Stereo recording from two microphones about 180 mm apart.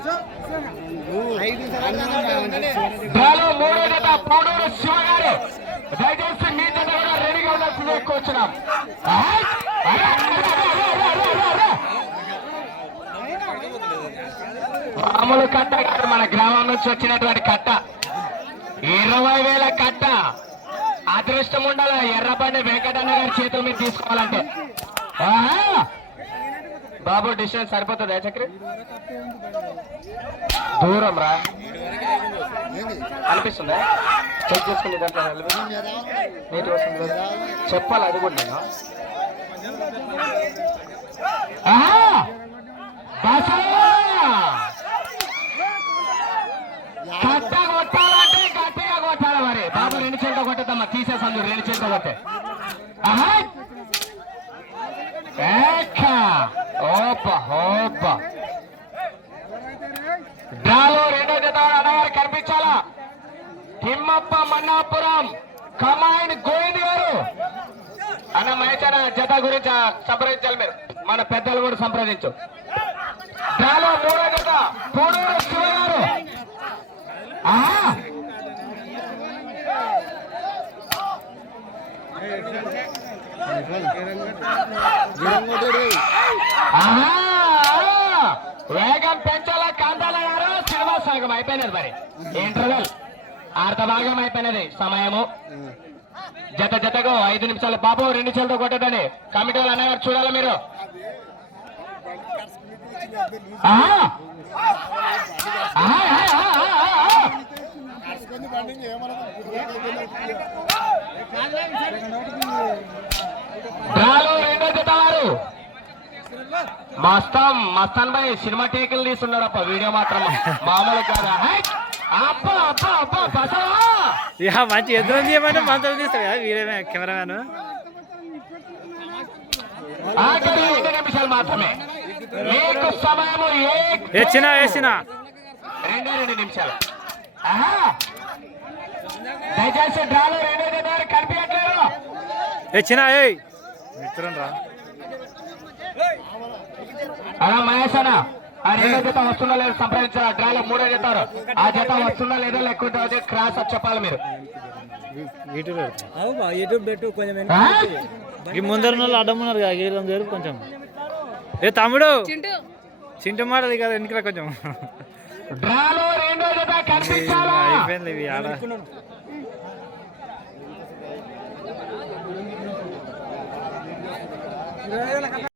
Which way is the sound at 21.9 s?
15° right (ahead or behind).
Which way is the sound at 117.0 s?
15° right (ahead or behind).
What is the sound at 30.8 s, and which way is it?
A man's voice, 15° right (ahead or behind).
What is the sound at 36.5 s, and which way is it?
A man's voice, 15° right (ahead or behind).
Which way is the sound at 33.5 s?
15° right (ahead or behind).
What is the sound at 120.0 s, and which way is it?
A man's voice, 10° right (ahead or behind).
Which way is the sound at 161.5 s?
10° left (ahead or behind).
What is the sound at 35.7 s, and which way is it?
Speech, 50° left (ahead or behind).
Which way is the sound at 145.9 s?
40° right (ahead or behind).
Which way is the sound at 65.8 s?
20° right (ahead or behind).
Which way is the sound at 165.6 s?
25° right (ahead or behind).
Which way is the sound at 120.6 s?
35° right (ahead or behind).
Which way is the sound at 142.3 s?
5° right (ahead or behind).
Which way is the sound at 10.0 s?
15° right (ahead or behind).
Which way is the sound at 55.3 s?
35° right (ahead or behind).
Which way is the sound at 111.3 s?
35° right (ahead or behind).